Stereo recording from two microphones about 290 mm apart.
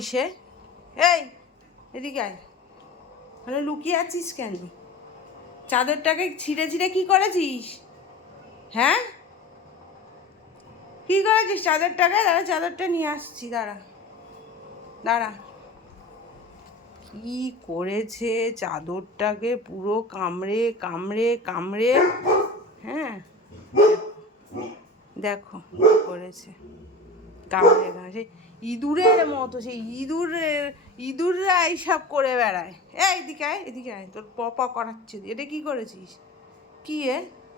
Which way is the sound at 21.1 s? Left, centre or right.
Centre.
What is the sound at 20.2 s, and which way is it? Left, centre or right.
A woman's voice, centre.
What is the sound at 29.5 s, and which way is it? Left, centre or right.
A woman's voice, centre.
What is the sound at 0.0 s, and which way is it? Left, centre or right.
A woman's voice, centre.